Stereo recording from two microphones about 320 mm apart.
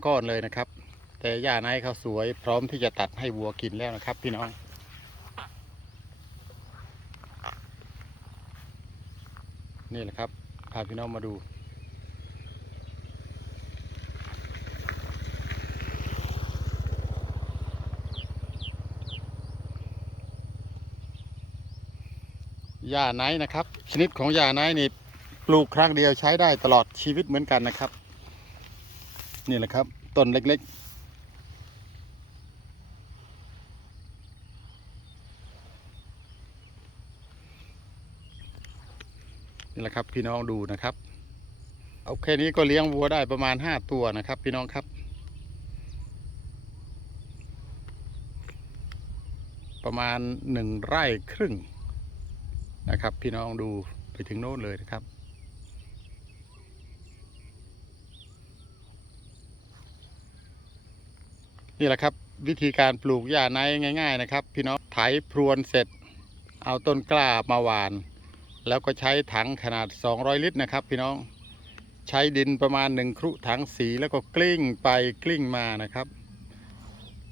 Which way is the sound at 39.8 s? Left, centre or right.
Centre.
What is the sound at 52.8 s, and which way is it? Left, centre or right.
Speech, centre.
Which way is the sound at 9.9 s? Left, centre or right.
Centre.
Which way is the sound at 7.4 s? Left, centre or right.
Centre.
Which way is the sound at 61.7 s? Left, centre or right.
Centre.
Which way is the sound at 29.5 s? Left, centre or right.
Centre.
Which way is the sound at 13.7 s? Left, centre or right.
Left.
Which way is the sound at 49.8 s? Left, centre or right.
Centre.